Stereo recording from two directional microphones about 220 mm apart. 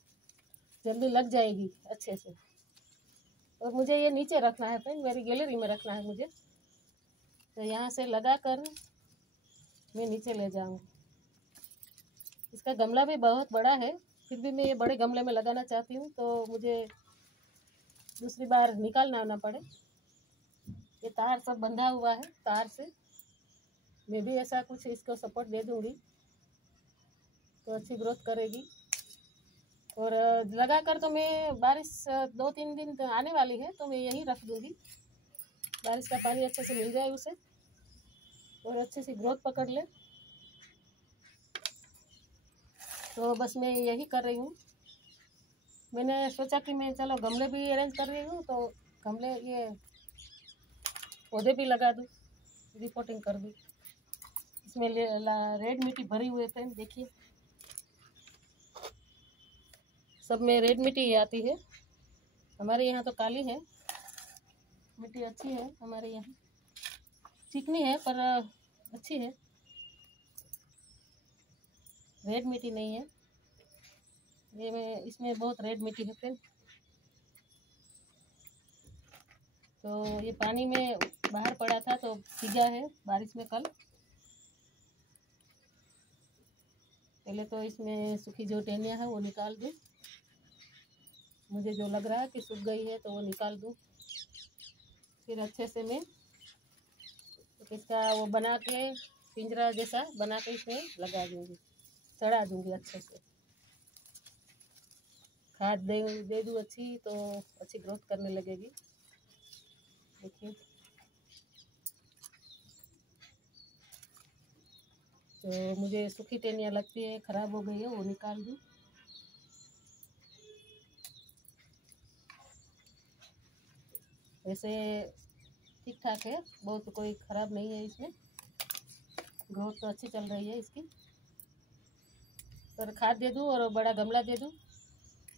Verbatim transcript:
जल्दी लग जाएगी अच्छे से। और मुझे ये नीचे रखना है फ्रेंड, मेरी गैलरी में रखना है मुझे, तो यहाँ से लगा कर मैं नीचे ले जाऊँगी। इसका गमला भी बहुत बड़ा है, फिर भी मैं ये बड़े गमले में लगाना चाहती हूँ, तो मुझे दूसरी बार निकालना ना पड़े। ये तार सब बंधा हुआ है, तार से मैं भी ऐसा कुछ इसको सपोर्ट दे दूँगी तो अच्छी ग्रोथ करेगी। और लगाकर तो मैं बारिश दो तीन दिन आने वाली है तो मैं यहीं रख दूँगी, बारिश का पानी अच्छे से मिल जाए उसे और अच्छे से ग्रोथ पकड़ ले। तो बस मैं यही कर रही हूँ। मैंने सोचा कि मैं चलो गमले भी अरेंज कर रही हूँ, तो गमले ये पौधे भी लगा दूँ, रिपोर्टिंग कर दूँ। इसमें रेड मिट्टी भरी हुई है, देखिए सब में रेड मिट्टी आती है। हमारे यहाँ तो काली है मिट्टी, अच्छी है हमारे यहाँ, चिकनी है पर अच्छी है, रेड मिट्टी नहीं है। ये में इसमें बहुत रेड मिट्टी है फ्रेंड। तो ये पानी में बाहर पड़ा था तो भीगा है बारिश में कल। पहले तो इसमें सूखी जो टहनियाँ है वो निकाल दूँ, मुझे जो लग रहा है कि सूख गई है तो वो निकाल दूँ। फिर अच्छे से मैं तो इसका वो बना के पिंजरा जैसा बना के इसमें लगा दूँगी, चढ़ा दूँगी अच्छे से। खाद दे दे दूँ अच्छी तो अच्छी ग्रोथ करने लगेगी। देखिए तो मुझे सूखी टहनियाँ लगती है, ख़राब हो गई है, वो निकाल दूँ। वैसे ठीक ठाक है, बहुत कोई ख़राब नहीं है इसमें, ग्रोथ तो अच्छी चल रही है इसकी। पर खाद दे दूँ और बड़ा गमला दे दूँ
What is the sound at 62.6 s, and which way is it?
Speech, 30° right (ahead or behind).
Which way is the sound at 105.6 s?
25° right (ahead or behind).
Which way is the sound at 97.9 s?
25° right (ahead or behind).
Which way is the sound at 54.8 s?
25° right (ahead or behind).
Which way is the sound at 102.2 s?
25° right (ahead or behind).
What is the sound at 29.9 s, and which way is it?
Speech, 25° right (ahead or behind).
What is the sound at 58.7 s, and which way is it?
Cricket, 25° right (ahead or behind).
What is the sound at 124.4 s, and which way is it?
Speech, 25° right (ahead or behind).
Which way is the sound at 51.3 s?
25° right (ahead or behind).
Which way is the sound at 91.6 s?
25° right (ahead or behind).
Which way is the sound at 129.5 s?
25° right (ahead or behind).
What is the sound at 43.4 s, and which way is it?
Speech, 20° right (ahead or behind).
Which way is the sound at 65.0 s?
20° right (ahead or behind).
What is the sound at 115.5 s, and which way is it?
Speech, 25° right (ahead or behind).